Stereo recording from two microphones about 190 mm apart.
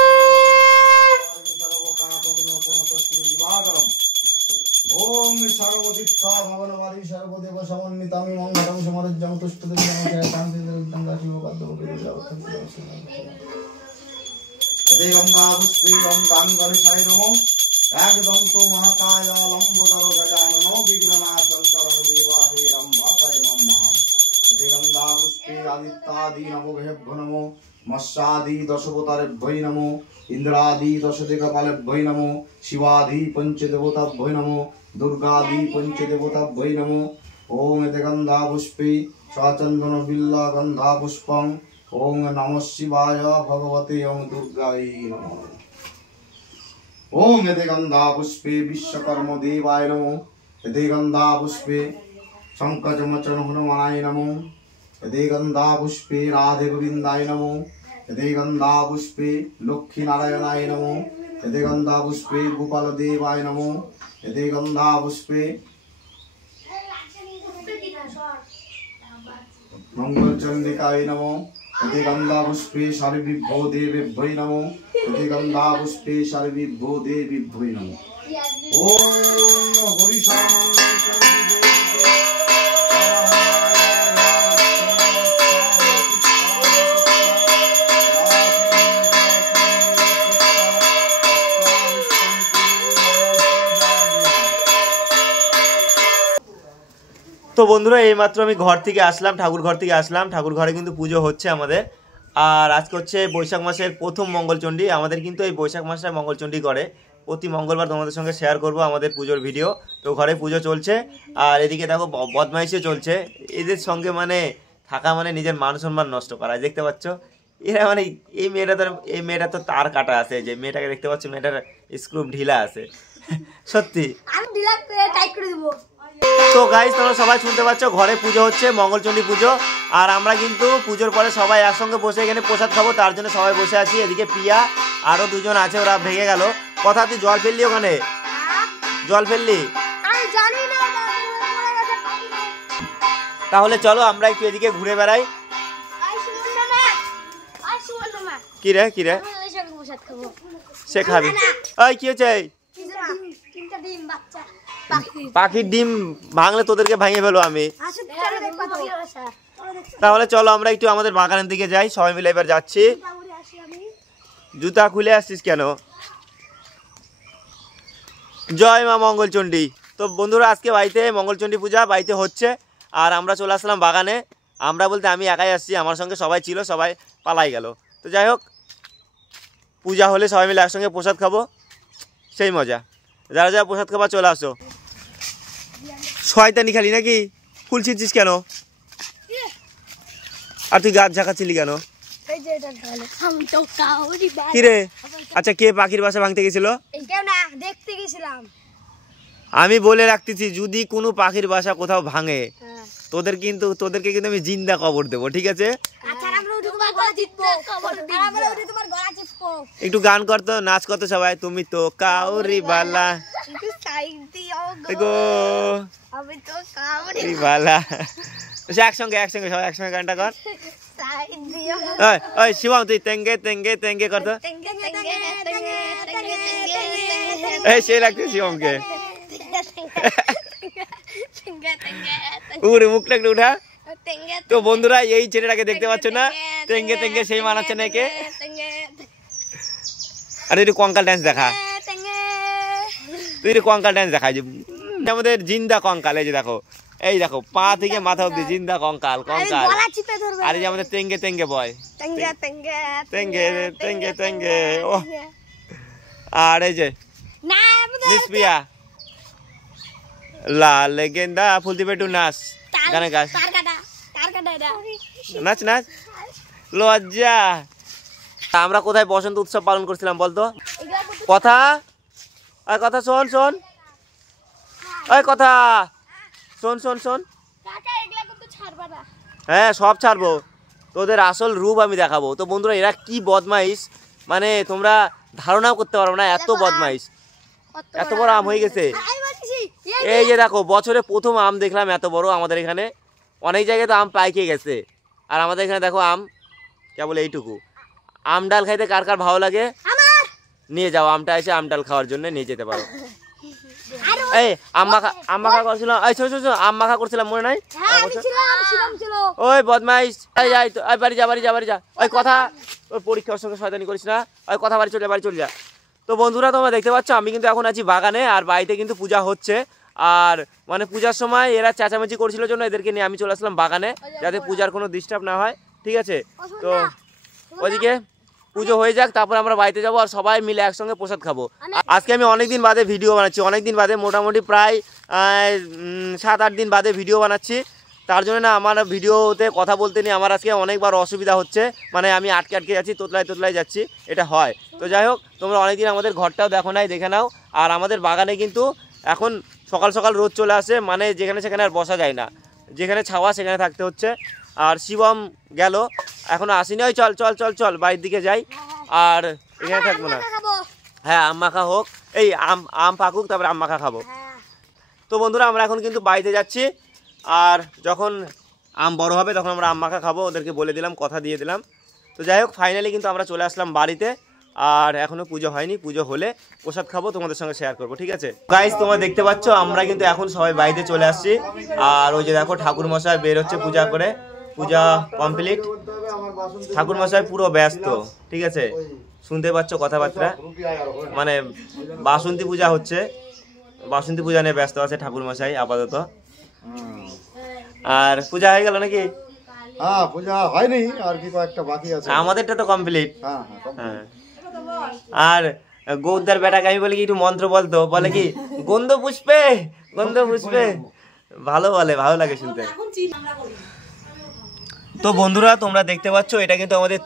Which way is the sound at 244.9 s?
5° left (ahead or behind).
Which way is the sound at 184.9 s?
10° right (ahead or behind).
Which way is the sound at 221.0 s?
15° right (ahead or behind).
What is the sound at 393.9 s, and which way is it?
A man's voice, 5° left (ahead or behind).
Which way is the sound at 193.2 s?
65° left (ahead or behind).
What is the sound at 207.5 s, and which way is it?
A woman's voice, 5° left (ahead or behind).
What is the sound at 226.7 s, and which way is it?
Music, 10° right (ahead or behind).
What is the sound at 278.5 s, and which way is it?
Speech, 5° right (ahead or behind).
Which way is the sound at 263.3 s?
75° right (ahead or behind).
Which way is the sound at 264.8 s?
45° right (ahead or behind).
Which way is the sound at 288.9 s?
15° right (ahead or behind).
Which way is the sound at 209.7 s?
5° left (ahead or behind).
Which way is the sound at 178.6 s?
5° right (ahead or behind).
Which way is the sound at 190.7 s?
10° left (ahead or behind).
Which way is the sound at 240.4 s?
10° left (ahead or behind).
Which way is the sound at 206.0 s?
35° left (ahead or behind).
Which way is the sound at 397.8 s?
5° left (ahead or behind).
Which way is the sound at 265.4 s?
10° left (ahead or behind).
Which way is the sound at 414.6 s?
5° left (ahead or behind).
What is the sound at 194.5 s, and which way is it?
A man's voice, 10° left (ahead or behind).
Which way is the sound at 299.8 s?
15° right (ahead or behind).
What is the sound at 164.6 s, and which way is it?
Speech, centre (ahead or behind).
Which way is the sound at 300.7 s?
Centre (ahead or behind).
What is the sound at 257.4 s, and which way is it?
Child singing, 25° right (ahead or behind).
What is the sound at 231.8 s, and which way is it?
Sheep, 5° right (ahead or behind).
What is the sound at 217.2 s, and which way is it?
A man's voice, centre (ahead or behind).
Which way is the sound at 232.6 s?
10° left (ahead or behind).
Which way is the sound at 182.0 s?
Centre (ahead or behind).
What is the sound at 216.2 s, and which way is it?
Speech, 10° right (ahead or behind).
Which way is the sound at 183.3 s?
Centre (ahead or behind).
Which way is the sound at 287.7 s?
20° left (ahead or behind).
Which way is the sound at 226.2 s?
15° left (ahead or behind).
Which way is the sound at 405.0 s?
5° left (ahead or behind).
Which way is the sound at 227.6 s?
5° left (ahead or behind).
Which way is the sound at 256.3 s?
10° left (ahead or behind).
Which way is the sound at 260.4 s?
5° left (ahead or behind).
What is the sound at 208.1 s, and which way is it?
A woman's voice, 20° left (ahead or behind).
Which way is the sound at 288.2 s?
5° left (ahead or behind).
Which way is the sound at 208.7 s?
25° left (ahead or behind).